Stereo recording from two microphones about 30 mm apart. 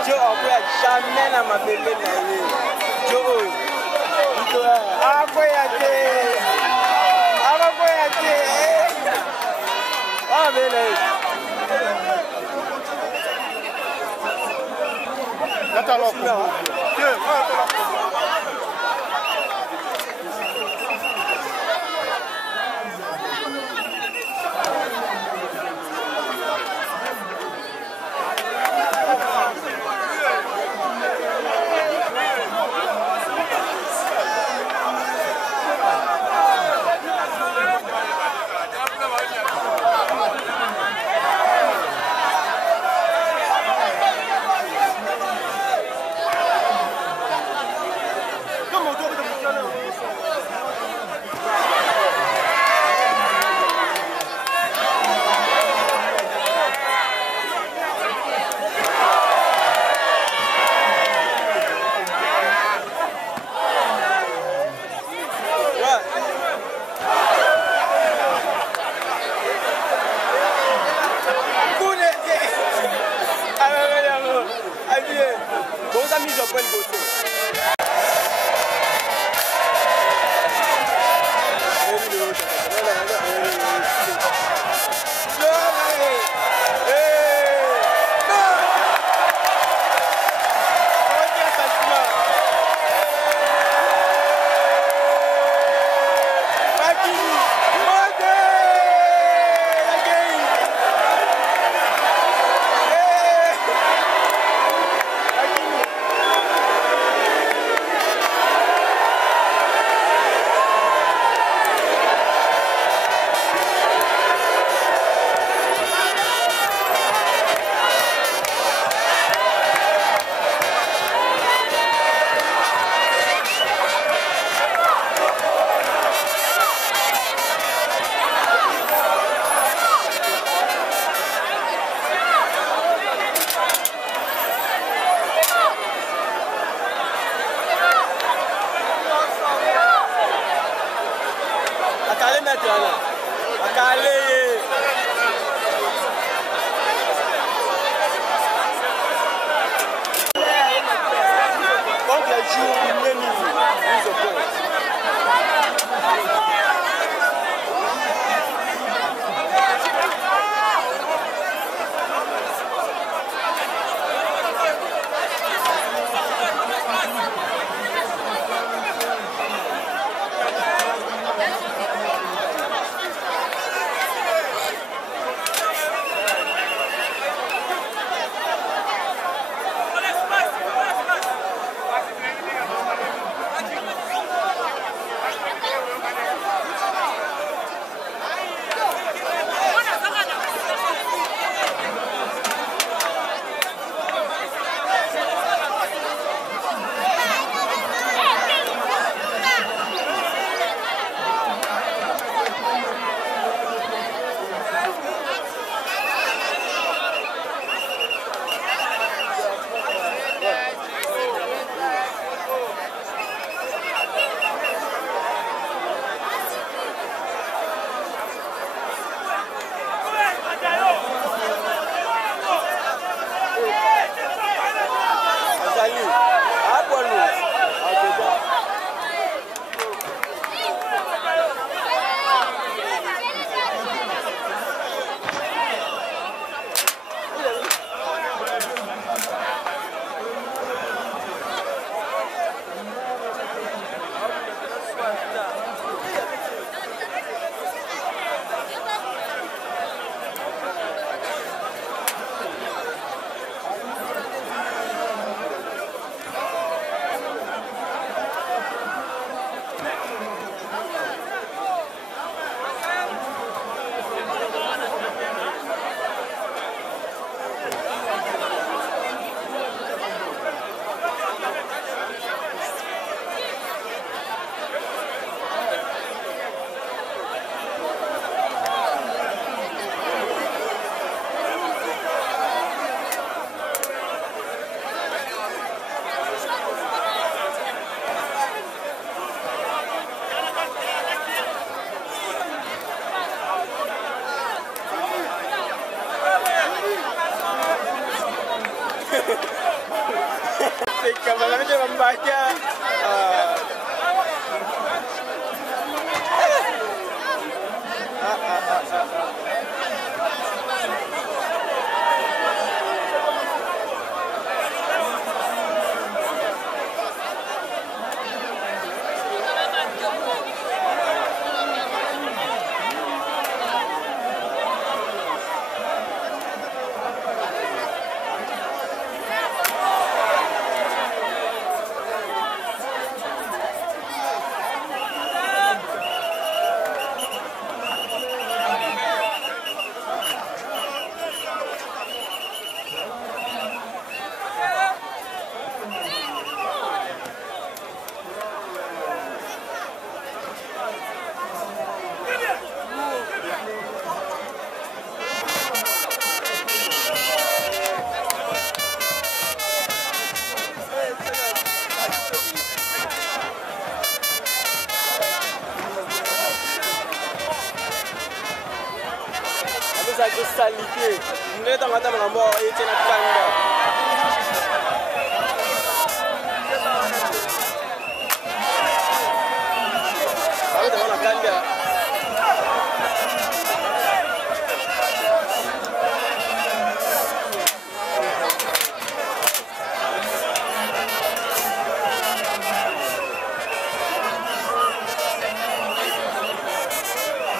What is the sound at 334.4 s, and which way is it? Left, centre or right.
Chatter, centre.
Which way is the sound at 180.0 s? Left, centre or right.
Centre.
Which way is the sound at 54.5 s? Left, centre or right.
Left.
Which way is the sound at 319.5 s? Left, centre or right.
Centre.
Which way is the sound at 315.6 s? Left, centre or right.
Left.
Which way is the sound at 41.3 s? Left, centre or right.
Centre.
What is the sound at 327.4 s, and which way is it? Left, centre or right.
Chatter, left.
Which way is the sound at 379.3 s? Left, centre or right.
Left.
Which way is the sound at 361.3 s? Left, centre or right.
Centre.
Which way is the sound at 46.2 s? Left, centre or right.
Centre.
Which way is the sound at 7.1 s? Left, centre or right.
Left.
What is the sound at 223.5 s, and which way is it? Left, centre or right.
Run, centre.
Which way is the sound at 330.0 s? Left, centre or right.
Centre.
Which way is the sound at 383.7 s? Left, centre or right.
Centre.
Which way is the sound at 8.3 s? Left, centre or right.
Centre.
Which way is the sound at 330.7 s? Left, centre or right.
Left.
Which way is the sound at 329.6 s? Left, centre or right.
Centre.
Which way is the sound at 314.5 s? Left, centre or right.
Centre.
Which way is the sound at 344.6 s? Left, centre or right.
Left.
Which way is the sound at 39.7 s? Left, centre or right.
Centre.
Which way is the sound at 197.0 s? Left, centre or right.
Centre.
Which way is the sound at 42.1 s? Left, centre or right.
Centre.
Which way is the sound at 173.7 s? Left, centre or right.
Centre.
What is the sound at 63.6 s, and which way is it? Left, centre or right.
Crowd, centre.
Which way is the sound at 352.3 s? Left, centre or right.
Centre.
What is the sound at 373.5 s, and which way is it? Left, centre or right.
Crowd, left.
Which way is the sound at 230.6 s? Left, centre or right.
Centre.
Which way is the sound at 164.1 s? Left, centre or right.
Centre.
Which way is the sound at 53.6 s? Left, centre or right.
Left.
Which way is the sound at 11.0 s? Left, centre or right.
Centre.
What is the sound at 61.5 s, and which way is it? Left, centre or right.
Run, centre.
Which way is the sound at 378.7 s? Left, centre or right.
Centre.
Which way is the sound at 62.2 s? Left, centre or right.
Centre.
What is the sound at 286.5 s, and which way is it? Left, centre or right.
Chatter, centre.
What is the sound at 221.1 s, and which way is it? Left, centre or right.
Chatter, centre.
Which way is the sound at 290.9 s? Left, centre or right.
Left.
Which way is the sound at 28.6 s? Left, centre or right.
Centre.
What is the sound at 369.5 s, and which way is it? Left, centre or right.
Music, centre.